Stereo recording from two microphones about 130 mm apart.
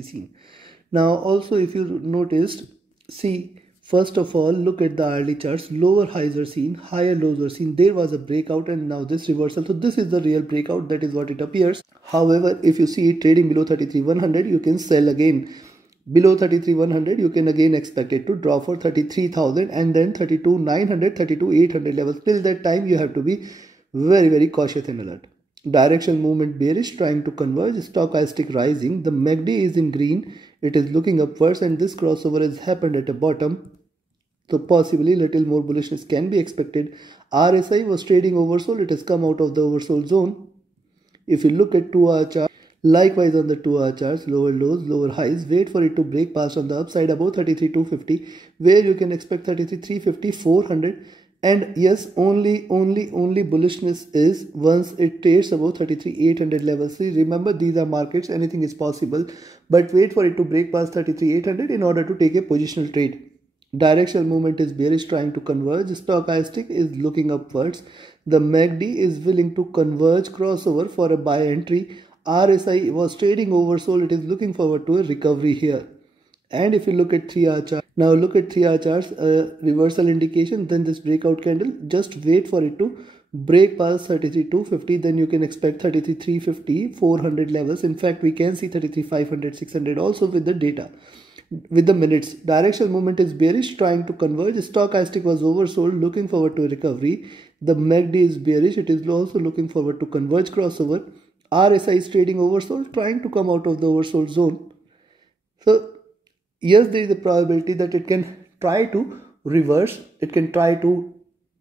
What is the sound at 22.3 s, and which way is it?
Speech, 30° right (ahead or behind).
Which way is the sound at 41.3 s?
35° right (ahead or behind).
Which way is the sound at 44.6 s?
35° right (ahead or behind).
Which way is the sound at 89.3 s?
40° right (ahead or behind).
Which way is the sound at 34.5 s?
35° right (ahead or behind).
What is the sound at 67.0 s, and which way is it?
Speech, 35° right (ahead or behind).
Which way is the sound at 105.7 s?
35° right (ahead or behind).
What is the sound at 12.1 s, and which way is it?
Speech, 30° right (ahead or behind).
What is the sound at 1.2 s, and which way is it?
Speech, 40° right (ahead or behind).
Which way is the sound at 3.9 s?
40° right (ahead or behind).